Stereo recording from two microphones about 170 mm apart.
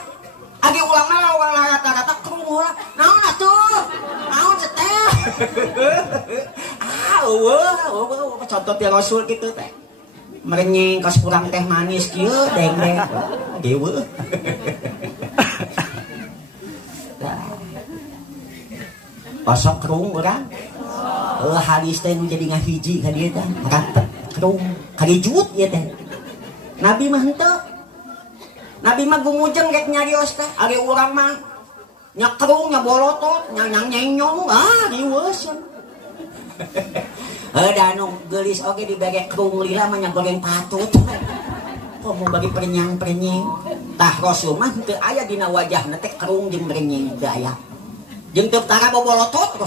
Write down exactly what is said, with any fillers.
Agi ulang mah ulang rata-rata kemulah. Naon atuh? Naon teh? Ah, eueuh, eueuh, contoh teh Rasul kitu teh. Merenyeng kas kurang teh manis kieu deng-deng. Eueuh. Pasok kerung urang. Heuh hadis teh nu jadi ngahiji ka dieu teh. Mantep kerung, karijut ieu teh. Nabi mah henteu. Nabi mah gumujeng rek nyarios teh, ari urang mah nyakrung nya bolotot, nyang nyenyong, ah diweus. Heuh anu geulis oge dibage krung lila mah nya goreng patut. Kok mau bagi perenyang-perenying. Tah Rasul mah teu aya dina wajahna teh krung jeung berenying teu aya. Jeung teu tara bobolotot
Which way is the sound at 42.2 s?
35° right (ahead or behind).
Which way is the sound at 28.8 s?
30° right (ahead or behind).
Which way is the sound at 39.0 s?
35° right (ahead or behind).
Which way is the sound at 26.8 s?
35° right (ahead or behind).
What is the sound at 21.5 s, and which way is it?
Speech, 30° right (ahead or behind).